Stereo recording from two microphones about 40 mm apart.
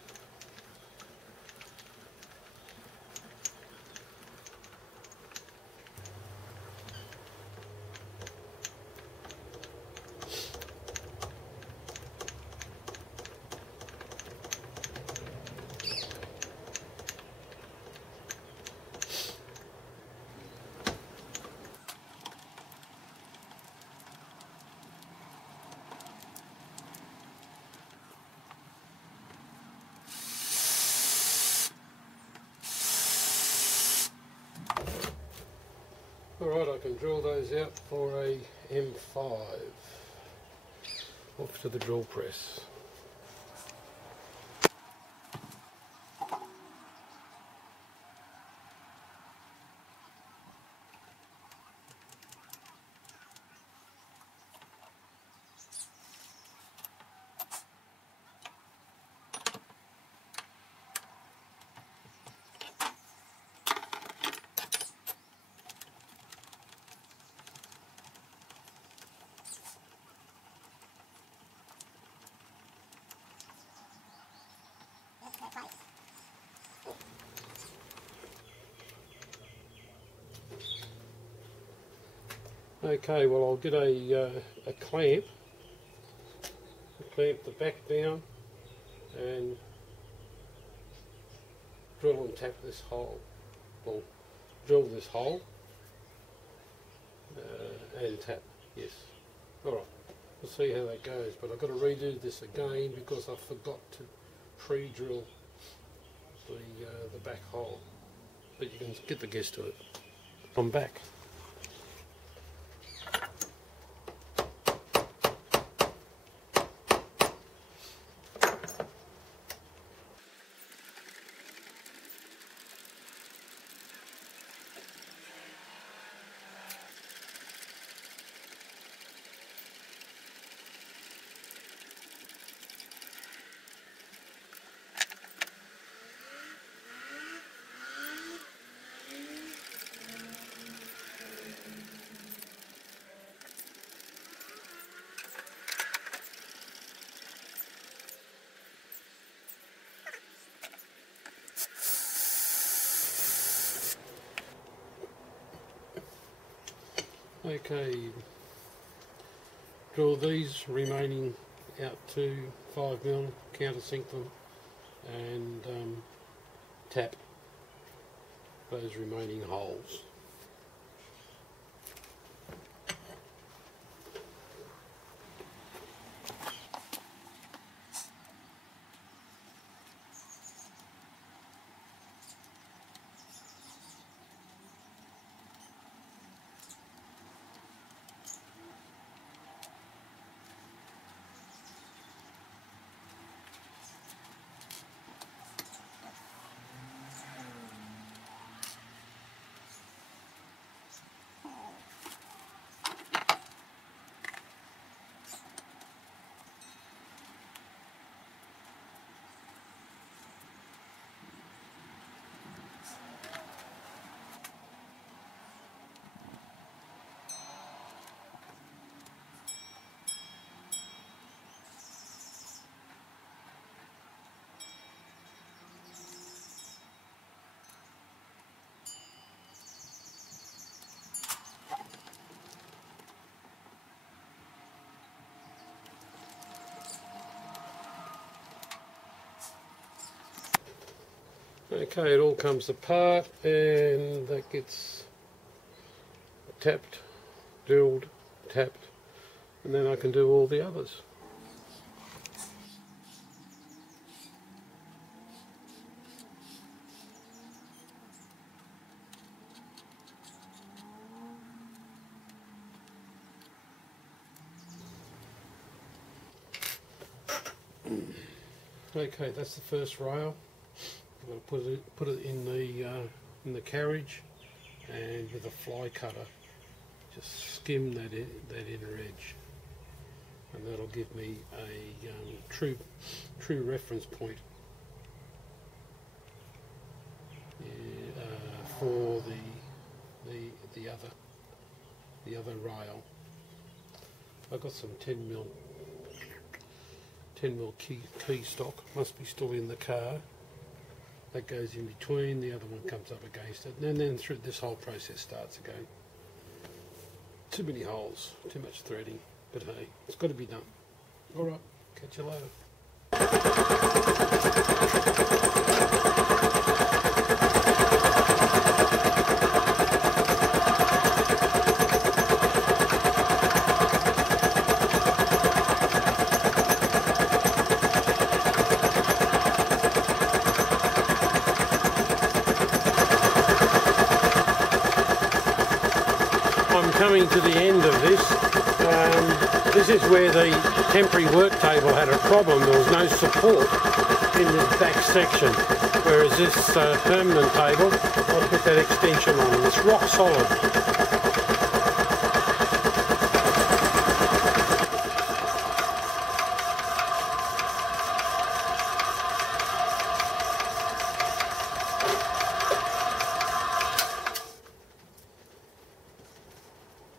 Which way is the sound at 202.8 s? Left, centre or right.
Centre.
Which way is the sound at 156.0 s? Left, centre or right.
Centre.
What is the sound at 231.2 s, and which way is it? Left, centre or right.
Dog, centre.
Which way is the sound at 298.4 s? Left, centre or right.
Centre.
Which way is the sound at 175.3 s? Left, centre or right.
Centre.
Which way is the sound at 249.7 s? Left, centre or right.
Right.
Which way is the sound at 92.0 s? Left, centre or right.
Centre.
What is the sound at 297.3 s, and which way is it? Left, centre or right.
Speech, centre.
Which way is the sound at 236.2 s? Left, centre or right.
Centre.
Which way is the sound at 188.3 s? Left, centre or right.
Centre.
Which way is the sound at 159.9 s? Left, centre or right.
Centre.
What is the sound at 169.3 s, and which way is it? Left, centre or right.
Speech, centre.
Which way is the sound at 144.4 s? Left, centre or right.
Centre.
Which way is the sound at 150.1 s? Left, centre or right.
Centre.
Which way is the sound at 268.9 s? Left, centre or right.
Centre.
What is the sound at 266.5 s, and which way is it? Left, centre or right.
Coin, centre.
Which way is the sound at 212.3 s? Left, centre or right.
Centre.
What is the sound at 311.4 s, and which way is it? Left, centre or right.
Speech, centre.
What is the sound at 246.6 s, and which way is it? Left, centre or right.
Speech, right.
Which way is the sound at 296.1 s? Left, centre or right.
Centre.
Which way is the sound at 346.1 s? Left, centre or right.
Centre.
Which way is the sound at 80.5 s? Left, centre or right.
Centre.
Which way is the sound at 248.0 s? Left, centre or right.
Right.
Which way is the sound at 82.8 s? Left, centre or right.
Centre.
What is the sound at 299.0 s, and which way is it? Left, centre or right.
Speech, right.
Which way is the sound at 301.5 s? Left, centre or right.
Centre.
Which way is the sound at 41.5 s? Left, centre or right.
Right.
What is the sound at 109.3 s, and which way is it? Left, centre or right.
Speech, right.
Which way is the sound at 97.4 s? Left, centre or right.
Centre.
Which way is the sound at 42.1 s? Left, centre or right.
Right.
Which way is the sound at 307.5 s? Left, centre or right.
Centre.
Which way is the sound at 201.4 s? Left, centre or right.
Centre.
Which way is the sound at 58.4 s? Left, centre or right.
Centre.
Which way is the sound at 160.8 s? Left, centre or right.
Centre.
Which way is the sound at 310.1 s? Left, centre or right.
Centre.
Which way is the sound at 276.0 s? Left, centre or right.
Centre.